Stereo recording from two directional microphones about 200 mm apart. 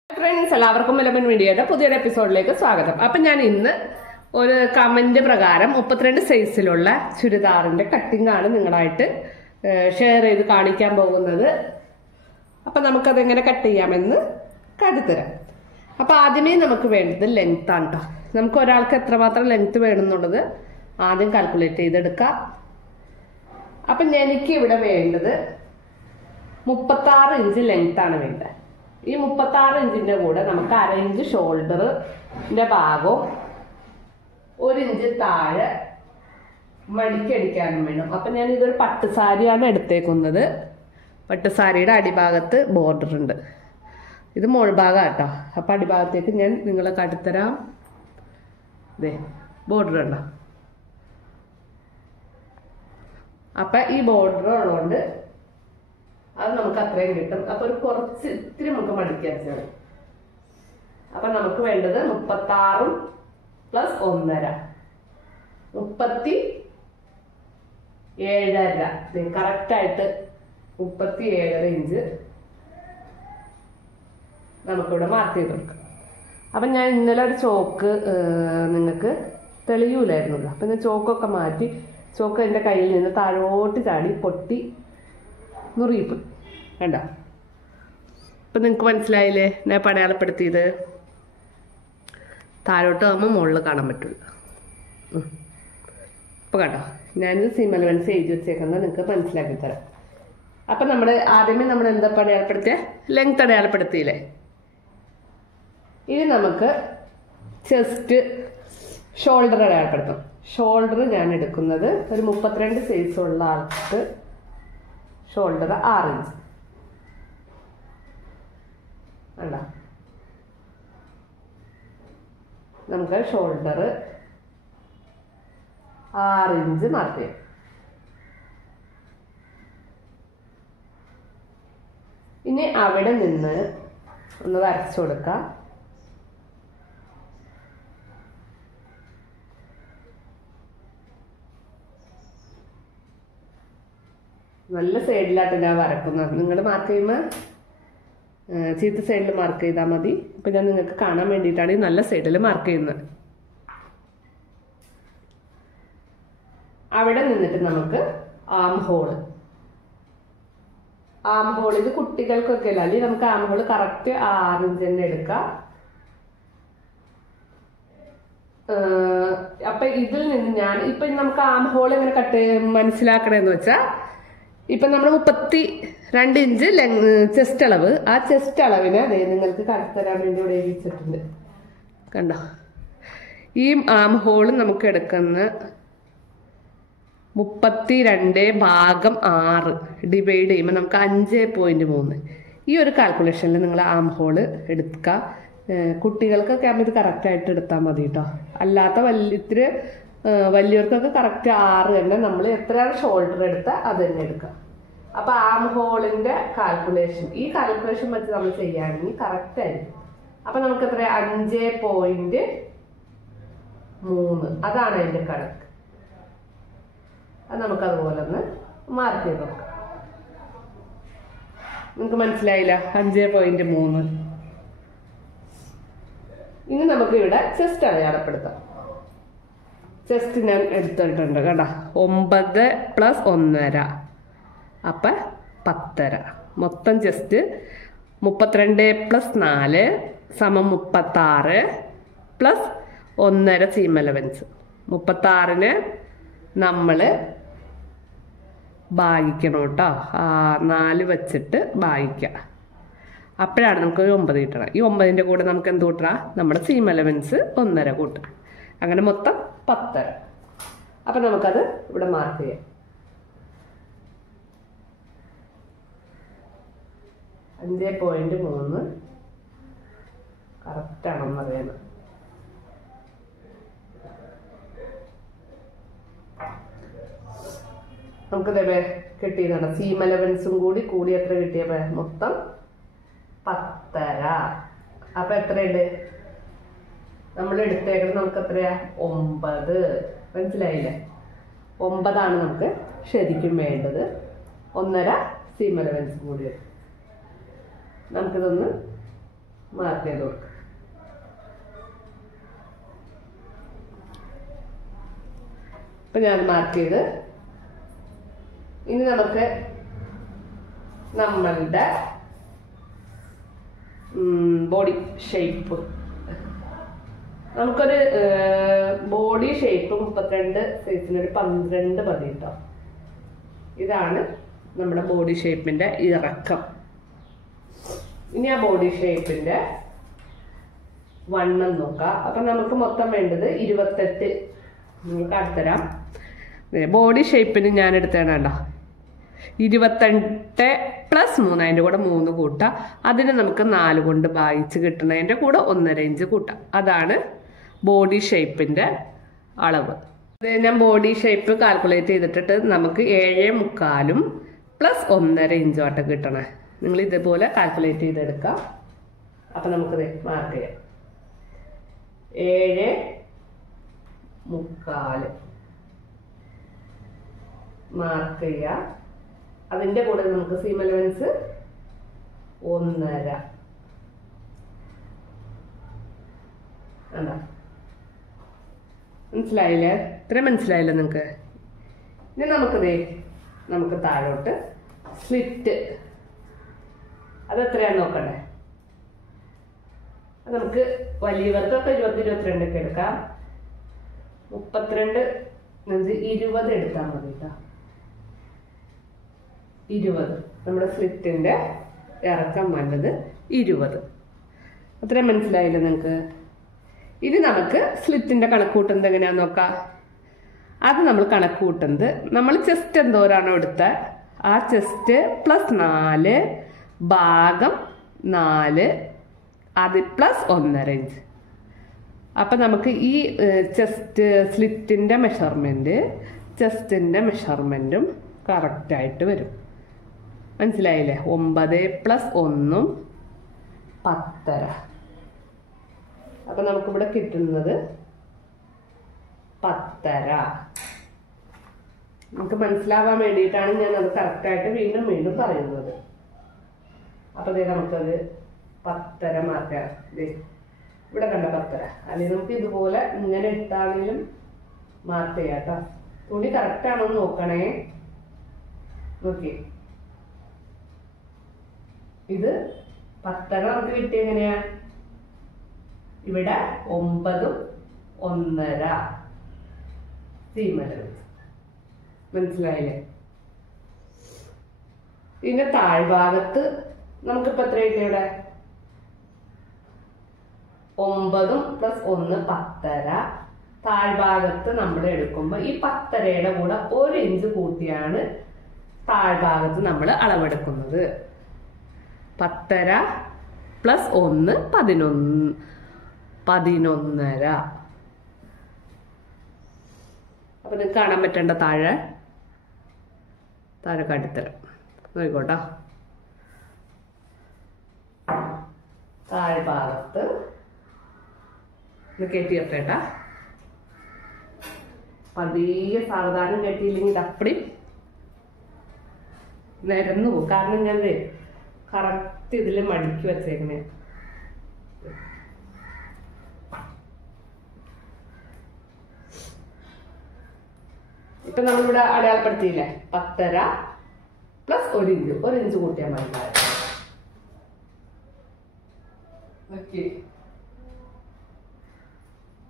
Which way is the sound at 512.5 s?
55° left (ahead or behind).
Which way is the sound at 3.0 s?
45° left (ahead or behind).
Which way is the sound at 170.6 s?
20° left (ahead or behind).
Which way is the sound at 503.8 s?
45° left (ahead or behind).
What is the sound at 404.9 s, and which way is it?
A woman's voice, 50° left (ahead or behind).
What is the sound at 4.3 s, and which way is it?
A woman's voice, 60° left (ahead or behind).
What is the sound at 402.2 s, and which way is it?
A woman's voice, 50° left (ahead or behind).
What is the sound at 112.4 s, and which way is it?
A woman's voice, 30° left (ahead or behind).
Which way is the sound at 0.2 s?
20° left (ahead or behind).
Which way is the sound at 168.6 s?
20° left (ahead or behind).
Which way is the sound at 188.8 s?
60° left (ahead or behind).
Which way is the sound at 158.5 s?
35° left (ahead or behind).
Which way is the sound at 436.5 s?
35° left (ahead or behind).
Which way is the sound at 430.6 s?
60° left (ahead or behind).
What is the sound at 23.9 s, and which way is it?
A woman's voice, 50° left (ahead or behind).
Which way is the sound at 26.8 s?
40° left (ahead or behind).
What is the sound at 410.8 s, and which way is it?
A woman's voice, 60° left (ahead or behind).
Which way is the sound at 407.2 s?
50° left (ahead or behind).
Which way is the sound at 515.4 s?
15° left (ahead or behind).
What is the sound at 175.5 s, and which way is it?
A woman's voice, 60° left (ahead or behind).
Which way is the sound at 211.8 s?
10° left (ahead or behind).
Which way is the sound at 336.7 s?
60° left (ahead or behind).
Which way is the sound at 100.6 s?
45° left (ahead or behind).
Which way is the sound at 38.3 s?
30° left (ahead or behind).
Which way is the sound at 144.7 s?
20° left (ahead or behind).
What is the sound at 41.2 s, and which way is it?
A woman's voice, 55° left (ahead or behind).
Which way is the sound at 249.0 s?
55° left (ahead or behind).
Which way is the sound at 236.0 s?
60° left (ahead or behind).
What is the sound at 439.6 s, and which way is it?
Speech, 45° left (ahead or behind).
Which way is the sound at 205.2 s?
20° left (ahead or behind).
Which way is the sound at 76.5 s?
20° left (ahead or behind).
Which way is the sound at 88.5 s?
60° left (ahead or behind).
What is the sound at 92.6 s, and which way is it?
A woman's voice, 55° left (ahead or behind).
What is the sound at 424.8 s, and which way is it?
A woman's voice, 60° left (ahead or behind).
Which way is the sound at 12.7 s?
60° left (ahead or behind).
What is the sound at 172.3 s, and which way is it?
A woman's voice, 45° left (ahead or behind).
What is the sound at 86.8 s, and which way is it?
A man's voice, 35° left (ahead or behind).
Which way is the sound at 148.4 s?
40° left (ahead or behind).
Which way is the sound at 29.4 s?
35° left (ahead or behind).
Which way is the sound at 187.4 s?
60° left (ahead or behind).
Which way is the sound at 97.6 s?
40° left (ahead or behind).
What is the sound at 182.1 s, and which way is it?
A woman's voice, 60° left (ahead or behind).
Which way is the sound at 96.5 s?
55° left (ahead or behind).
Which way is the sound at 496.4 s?
55° left (ahead or behind).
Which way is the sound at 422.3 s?
60° left (ahead or behind).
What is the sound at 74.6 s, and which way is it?
A man's voice, 30° left (ahead or behind).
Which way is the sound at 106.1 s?
45° left (ahead or behind).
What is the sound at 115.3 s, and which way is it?
A woman's voice, 20° left (ahead or behind).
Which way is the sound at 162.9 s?
25° left (ahead or behind).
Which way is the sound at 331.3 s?
30° left (ahead or behind).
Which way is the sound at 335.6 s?
45° left (ahead or behind).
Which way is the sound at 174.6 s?
45° left (ahead or behind).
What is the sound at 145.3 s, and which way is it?
A woman's voice, 40° left (ahead or behind).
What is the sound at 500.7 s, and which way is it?
A woman's voice, 50° left (ahead or behind).